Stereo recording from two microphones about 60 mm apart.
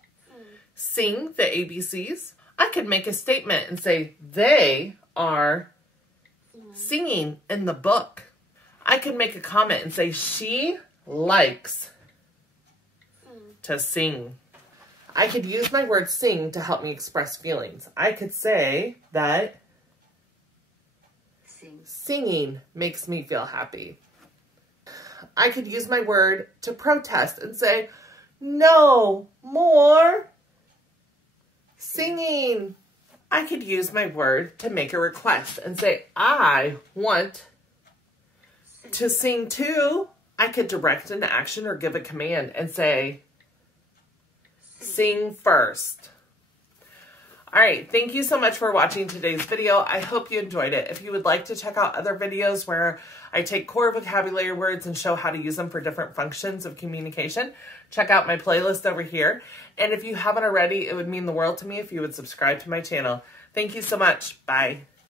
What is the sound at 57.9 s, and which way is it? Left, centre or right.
Speech, left.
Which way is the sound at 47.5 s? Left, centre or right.
Left.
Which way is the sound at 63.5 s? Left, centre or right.
Left.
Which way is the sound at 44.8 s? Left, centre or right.
Left.